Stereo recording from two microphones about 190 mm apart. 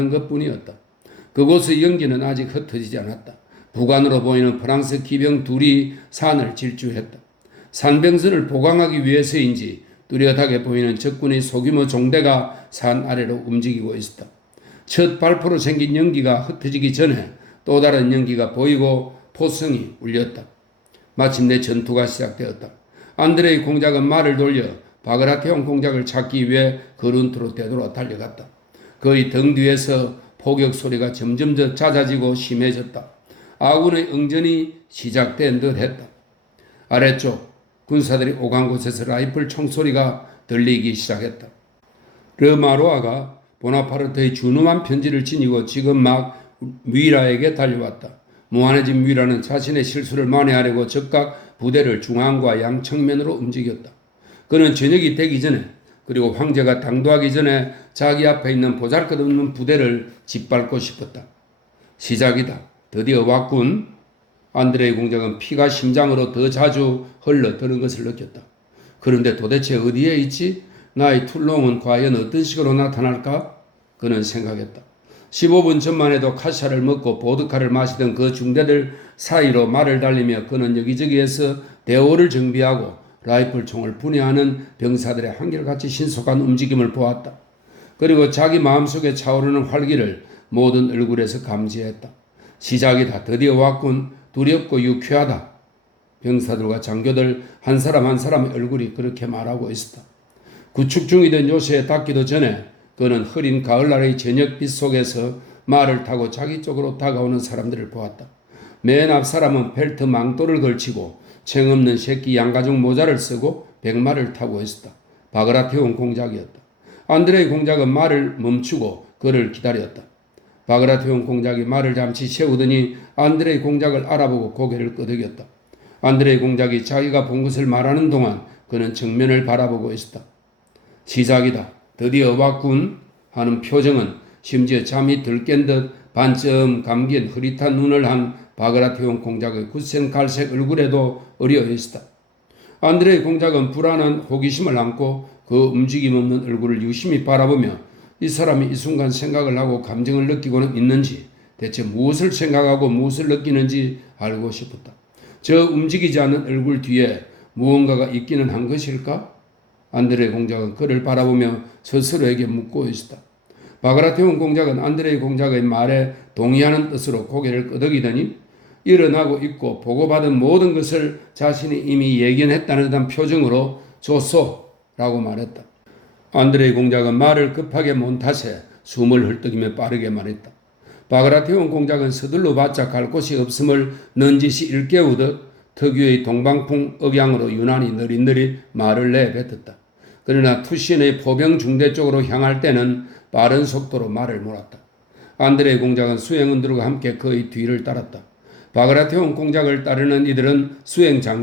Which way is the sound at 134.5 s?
40° left (ahead or behind).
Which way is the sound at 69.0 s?
40° left (ahead or behind).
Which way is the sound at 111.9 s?
40° left (ahead or behind).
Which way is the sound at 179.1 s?
40° left (ahead or behind).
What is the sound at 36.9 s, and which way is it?
A man's voice, 50° left (ahead or behind).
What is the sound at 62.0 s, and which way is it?
Speech, 45° left (ahead or behind).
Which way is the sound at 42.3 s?
45° left (ahead or behind).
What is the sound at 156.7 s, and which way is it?
A man's voice, 45° left (ahead or behind).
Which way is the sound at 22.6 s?
45° left (ahead or behind).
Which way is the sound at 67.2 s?
40° left (ahead or behind).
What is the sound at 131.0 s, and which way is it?
Speech, 40° left (ahead or behind).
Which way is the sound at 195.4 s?
45° left (ahead or behind).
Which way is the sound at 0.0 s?
45° left (ahead or behind).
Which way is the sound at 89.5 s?
40° left (ahead or behind).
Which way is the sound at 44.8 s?
45° left (ahead or behind).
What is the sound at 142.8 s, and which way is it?
Speech, 45° left (ahead or behind).